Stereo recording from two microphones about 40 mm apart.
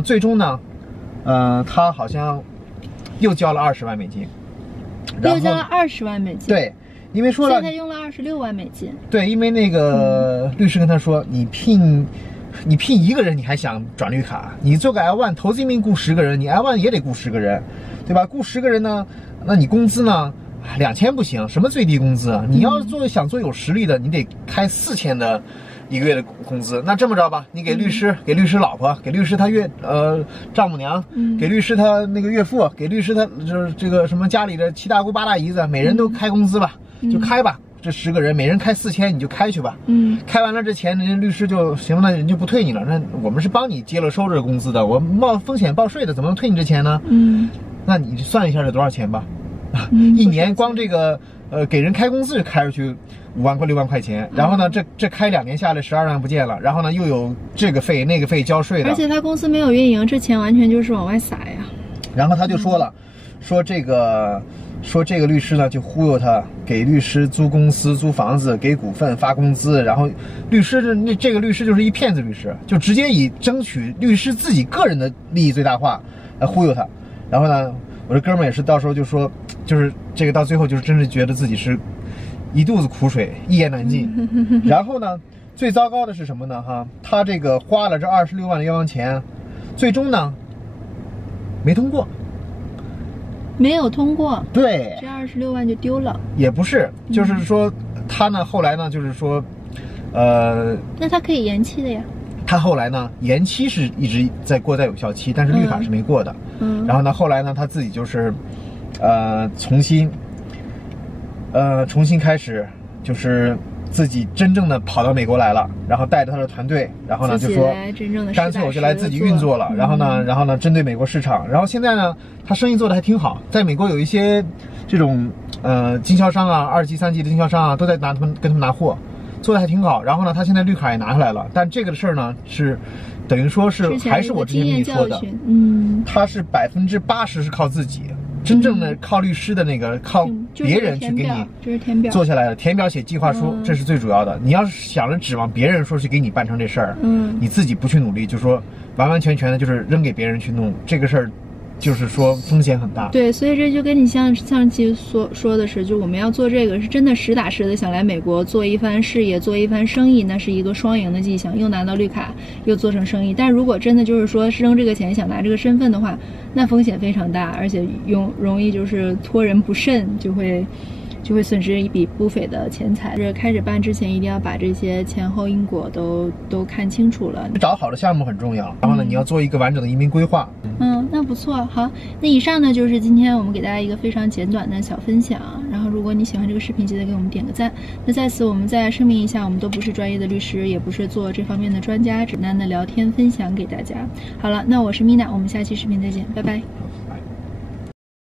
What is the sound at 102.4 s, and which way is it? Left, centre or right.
A man's voice, left.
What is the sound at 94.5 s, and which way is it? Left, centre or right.
A man's voice, left.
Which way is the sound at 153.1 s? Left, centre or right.
Centre.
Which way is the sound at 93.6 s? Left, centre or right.
Centre.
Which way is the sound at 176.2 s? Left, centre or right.
Centre.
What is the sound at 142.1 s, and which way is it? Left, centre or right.
Speech, left.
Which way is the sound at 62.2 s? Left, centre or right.
Left.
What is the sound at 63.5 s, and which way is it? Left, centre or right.
A man's voice, left.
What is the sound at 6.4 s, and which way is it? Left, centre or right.
Speech, left.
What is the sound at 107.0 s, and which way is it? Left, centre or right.
A man's voice, centre.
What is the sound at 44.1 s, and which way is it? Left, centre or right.
A man's voice, left.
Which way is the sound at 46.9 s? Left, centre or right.
Centre.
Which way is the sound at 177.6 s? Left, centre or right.
Left.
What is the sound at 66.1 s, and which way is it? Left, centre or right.
Speech, left.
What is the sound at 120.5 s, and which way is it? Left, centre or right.
Speech, left.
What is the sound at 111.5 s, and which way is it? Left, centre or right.
Speech, left.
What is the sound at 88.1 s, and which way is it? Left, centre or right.
A man's voice, left.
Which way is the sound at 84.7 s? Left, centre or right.
Left.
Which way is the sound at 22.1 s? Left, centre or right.
Left.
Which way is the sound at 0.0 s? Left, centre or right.
Centre.